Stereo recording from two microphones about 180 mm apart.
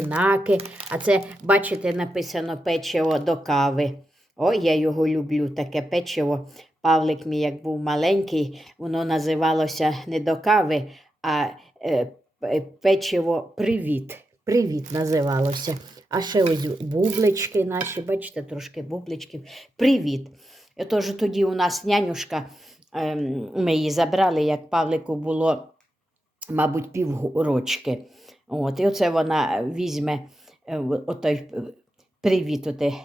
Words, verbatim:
знаки. А це, бачите, написано печиво до кави. Ой, я його люблю, таке печиво. Павлик мій, як був маленький, воно називалося не до кави, а е, печиво «Привіт». «Привіт» називалося. А ще ось бублички наші, бачите, трошки бубличків. «Привіт». Тож тоді у нас нянюшка, е, ми її забрали, як Павлику було, мабуть, піврочки. От, і оце вона візьме отой «Привіт», оте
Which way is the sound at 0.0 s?
10° right (ahead or behind).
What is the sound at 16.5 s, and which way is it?
A woman's voice, 25° right (ahead or behind).